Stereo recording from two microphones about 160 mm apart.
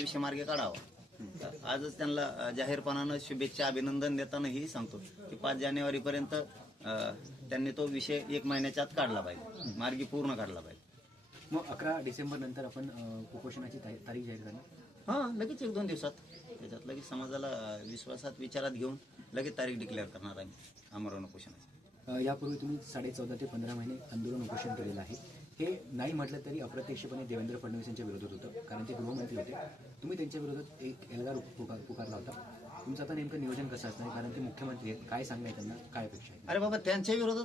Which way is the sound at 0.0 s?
Centre (ahead or behind).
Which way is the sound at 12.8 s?
20° right (ahead or behind).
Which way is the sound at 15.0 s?
5° left (ahead or behind).